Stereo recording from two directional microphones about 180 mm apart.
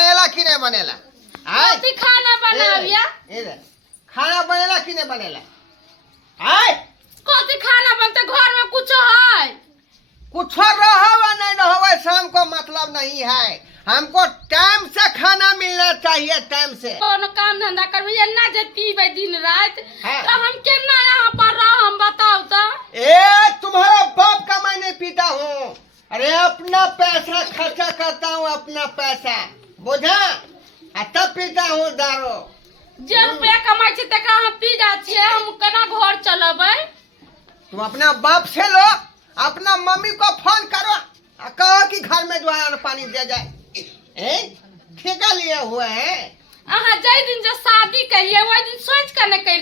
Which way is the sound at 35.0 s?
20° right (ahead or behind).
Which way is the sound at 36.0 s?
20° right (ahead or behind).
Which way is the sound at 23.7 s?
20° left (ahead or behind).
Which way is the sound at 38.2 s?
Centre (ahead or behind).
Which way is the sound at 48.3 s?
15° right (ahead or behind).